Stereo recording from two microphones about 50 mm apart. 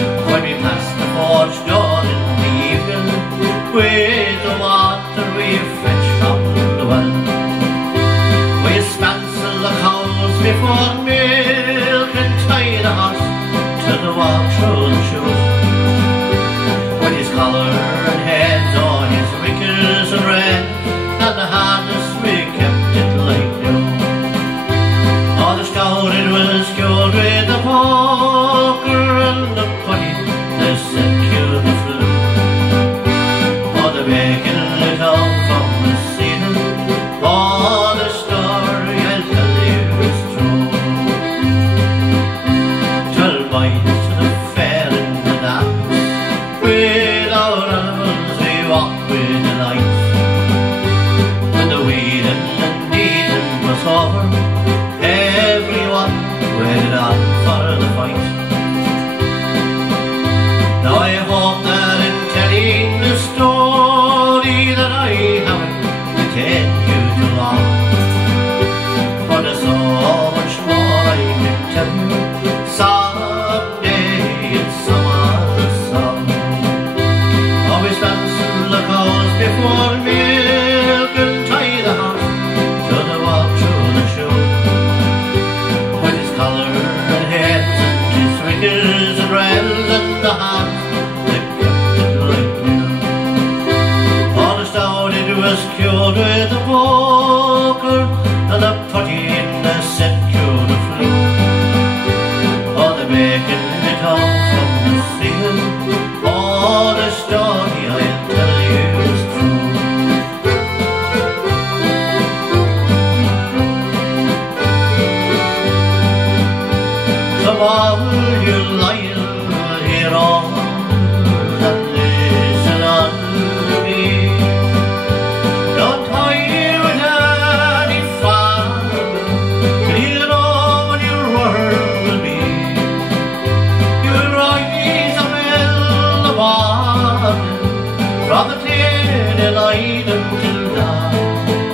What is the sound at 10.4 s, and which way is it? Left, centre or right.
Music, right.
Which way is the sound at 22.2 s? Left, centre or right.
Right.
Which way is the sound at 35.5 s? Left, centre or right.
Right.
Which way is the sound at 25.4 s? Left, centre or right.
Right.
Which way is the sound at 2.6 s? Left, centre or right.
Right.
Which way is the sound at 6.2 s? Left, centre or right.
Centre.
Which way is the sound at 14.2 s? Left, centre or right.
Right.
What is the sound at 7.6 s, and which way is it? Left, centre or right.
Music, right.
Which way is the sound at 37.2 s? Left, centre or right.
Right.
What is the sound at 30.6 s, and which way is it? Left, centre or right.
Music, right.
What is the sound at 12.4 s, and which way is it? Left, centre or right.
Music, centre.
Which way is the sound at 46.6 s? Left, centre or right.
Right.